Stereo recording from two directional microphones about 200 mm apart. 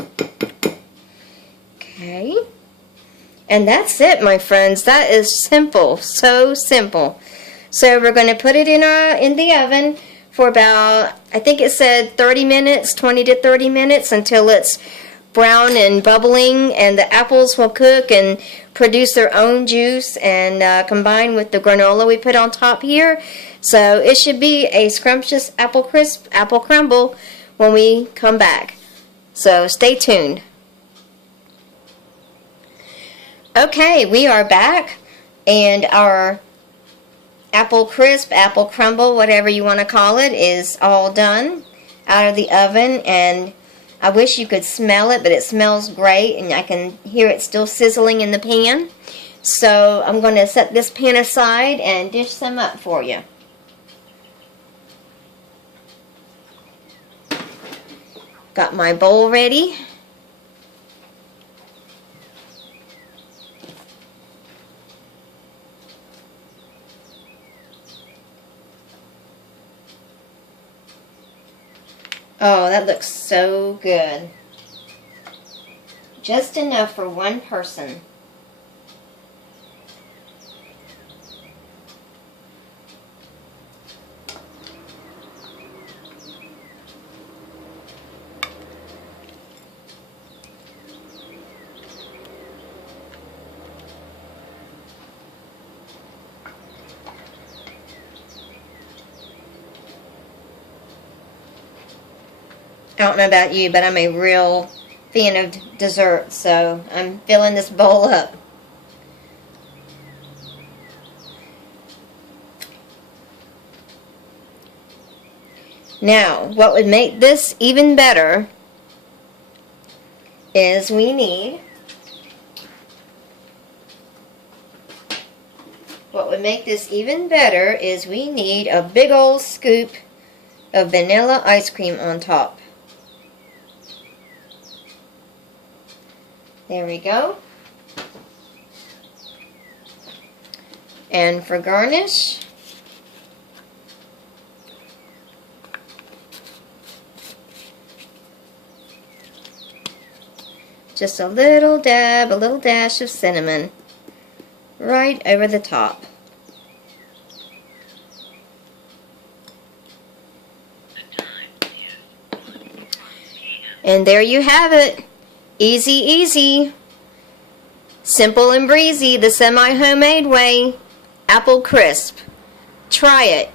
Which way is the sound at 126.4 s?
40° left (ahead or behind).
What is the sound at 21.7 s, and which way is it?
Speech, 45° left (ahead or behind).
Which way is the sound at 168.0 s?
45° left (ahead or behind).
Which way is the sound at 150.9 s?
45° left (ahead or behind).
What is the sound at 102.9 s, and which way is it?
A woman's voice, 50° left (ahead or behind).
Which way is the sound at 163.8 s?
45° left (ahead or behind).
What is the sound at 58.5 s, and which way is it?
Speech, 50° left (ahead or behind).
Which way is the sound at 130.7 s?
50° left (ahead or behind).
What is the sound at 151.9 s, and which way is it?
A woman's voice, 45° left (ahead or behind).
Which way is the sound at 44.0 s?
45° left (ahead or behind).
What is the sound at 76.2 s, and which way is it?
A woman's voice, 35° left (ahead or behind).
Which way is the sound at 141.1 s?
50° left (ahead or behind).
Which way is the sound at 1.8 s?
50° left (ahead or behind).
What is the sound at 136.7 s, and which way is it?
Speech, 50° left (ahead or behind).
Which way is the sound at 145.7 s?
25° left (ahead or behind).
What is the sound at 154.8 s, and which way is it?
A woman's voice, 45° left (ahead or behind).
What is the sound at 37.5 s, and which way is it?
Speech, 50° left (ahead or behind).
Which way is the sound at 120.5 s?
45° left (ahead or behind).